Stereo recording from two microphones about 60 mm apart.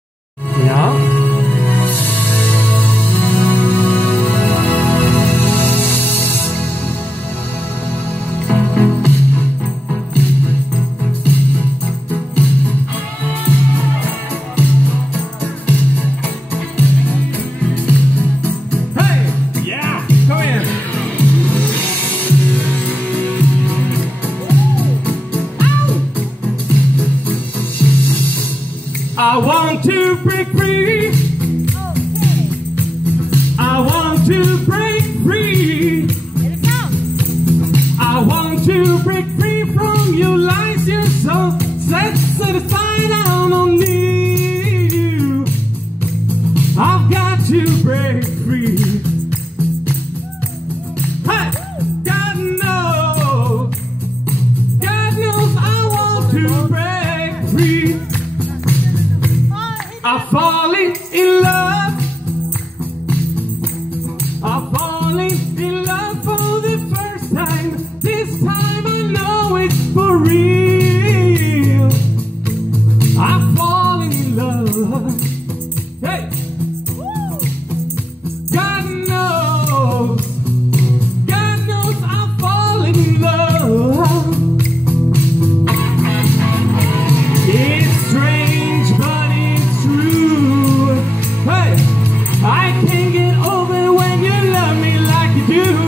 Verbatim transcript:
Ja. I want to break free. Okay. I want to break free. Here it comes. I want to break free from your lies. You're so set, satisfied. I don't need you. I've got to break free. Hey, God knows, God knows I want to break free. I'm falling in love. I'm falling in love for the first time. This time I know it's for real. I'm falling in love. Hey! Woo! God knows, God knows I'm falling in love. It's strange, but I can't get over when you love me like you do.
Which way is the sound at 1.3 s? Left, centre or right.
Left.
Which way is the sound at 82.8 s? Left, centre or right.
Left.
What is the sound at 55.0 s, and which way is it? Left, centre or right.
Music, left.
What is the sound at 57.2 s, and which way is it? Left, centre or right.
Music, left.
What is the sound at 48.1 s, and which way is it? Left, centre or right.
Music, left.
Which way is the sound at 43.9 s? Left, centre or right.
Centre.